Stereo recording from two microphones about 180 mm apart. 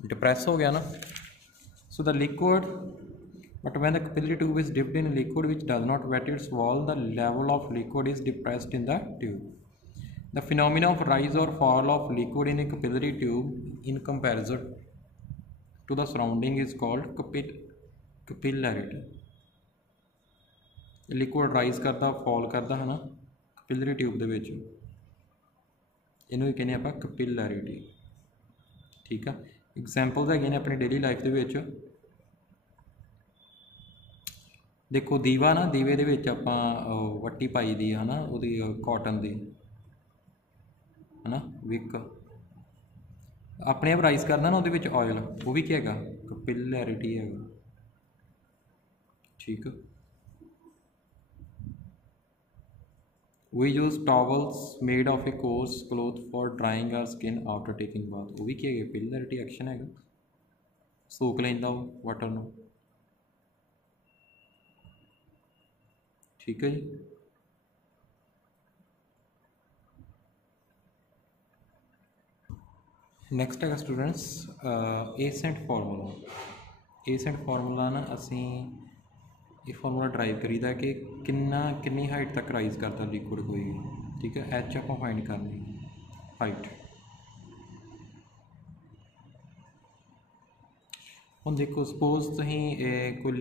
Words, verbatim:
Depress हो गया ना। So the liquid but when the capillary tube is dipped in liquid which does not wait it's wall the level of liquid is depressed in the tube. The phenomena of rise और fall of liquid in A capillary tube in comparison to the surrounding is called capillarity. Liquid rise करता fall करता है ना capillary tube दे विच, इनू ही कहने आपां capillarity. ठीक है, एग्जाम्पल्स है ने अपनी डेली लाइफ दे विच। देखो दीवा ना, दीवे दे विच आपां वट्टी पाई दी है ना, उहदी कॉटन दी है ना विक, अपने आप राइज करना ना उहदे विच ऑयल, वो भी क्या है कैपिलैरिटी है। ठीक है, we use towels made of A course cloth for drawing our skin after taking bath, वो भी क्या है कैपिलैरिटी एक्शन है, सोक लैंदा वो वाटर नूं। ठीक है जी, नैक्सट है students accent formula. Accent formula ना असी ये फार्मूला ड्राइव करीदा कि किन्ना किन्नी हाइट तक राइज करता लिक्विड कोई। ठीक है, एच आप फाइंड करनी हाइट। हम देखो सपोज तुसीं कोई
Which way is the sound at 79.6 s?
55° left (ahead or behind).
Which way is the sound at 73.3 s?
60° left (ahead or behind).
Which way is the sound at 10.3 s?
55° left (ahead or behind).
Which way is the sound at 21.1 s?
55° left (ahead or behind).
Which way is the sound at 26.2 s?
55° left (ahead or behind).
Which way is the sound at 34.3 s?
50° left (ahead or behind).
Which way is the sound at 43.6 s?
55° left (ahead or behind).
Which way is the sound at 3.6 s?
55° left (ahead or behind).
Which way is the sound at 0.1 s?
60° left (ahead or behind).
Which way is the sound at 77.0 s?
55° left (ahead or behind).